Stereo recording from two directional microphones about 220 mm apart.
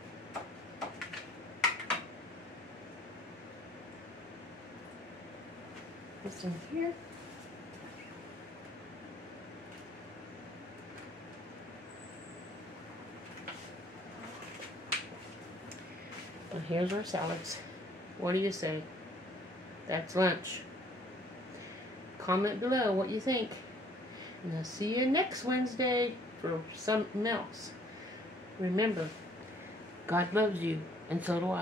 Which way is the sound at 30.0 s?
10° right (ahead or behind).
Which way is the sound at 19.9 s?
15° right (ahead or behind).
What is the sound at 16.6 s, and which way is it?
Speech, 20° right (ahead or behind).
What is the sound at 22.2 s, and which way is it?
Speech, 15° right (ahead or behind).